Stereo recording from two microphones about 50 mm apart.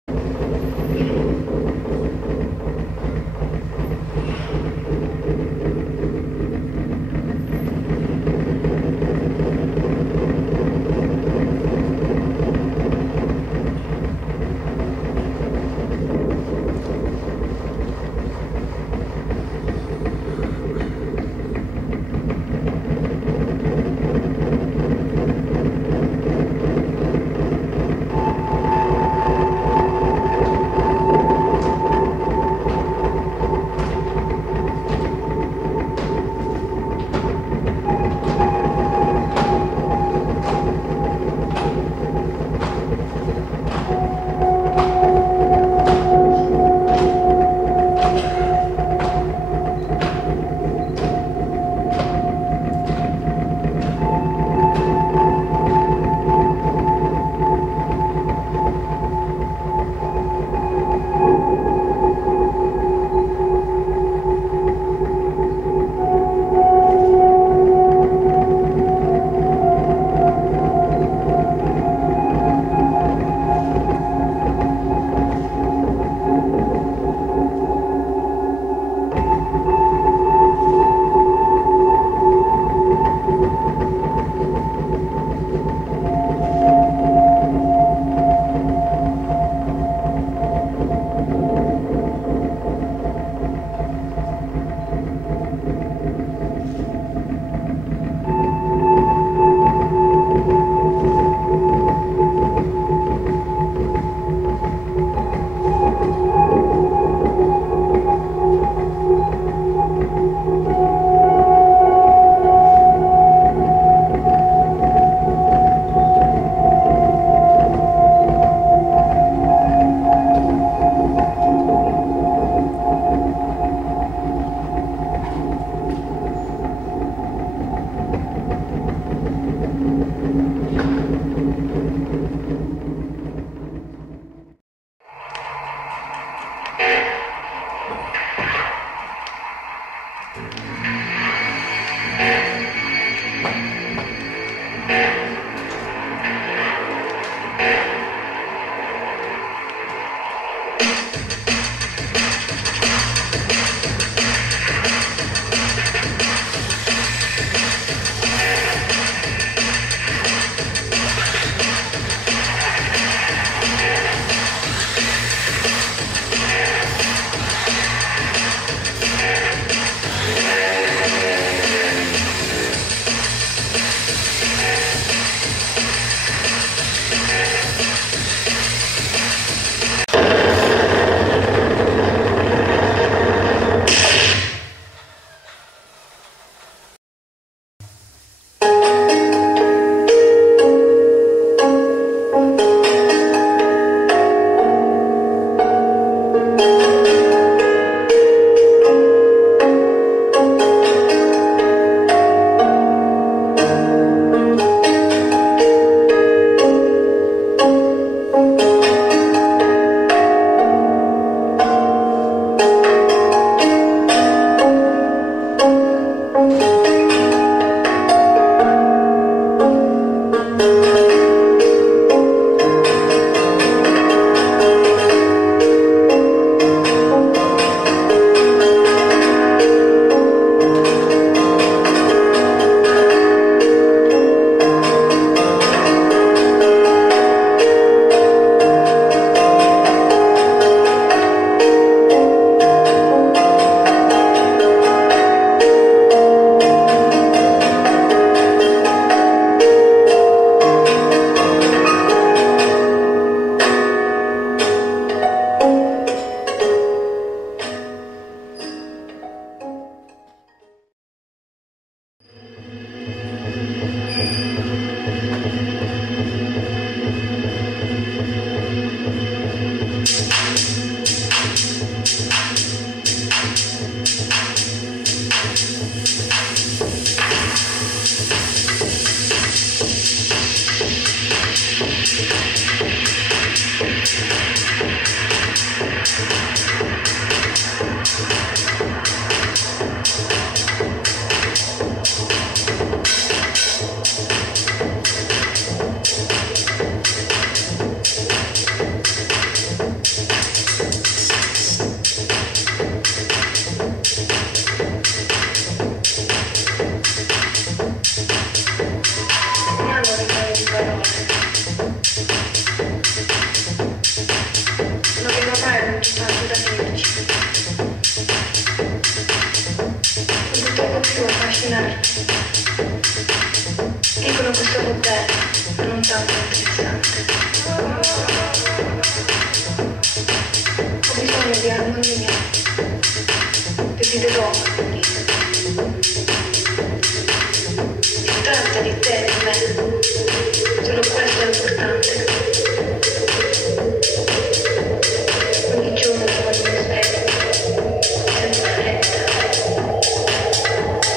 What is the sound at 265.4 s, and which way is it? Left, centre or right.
Music, centre.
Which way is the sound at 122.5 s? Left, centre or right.
Centre.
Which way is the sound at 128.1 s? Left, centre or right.
Centre.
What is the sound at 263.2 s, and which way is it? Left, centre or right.
Music, centre.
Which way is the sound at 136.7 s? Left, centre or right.
Centre.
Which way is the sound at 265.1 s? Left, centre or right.
Centre.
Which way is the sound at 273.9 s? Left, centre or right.
Centre.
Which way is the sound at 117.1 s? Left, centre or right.
Centre.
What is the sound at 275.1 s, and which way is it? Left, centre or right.
Music, right.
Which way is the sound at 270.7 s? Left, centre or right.
Centre.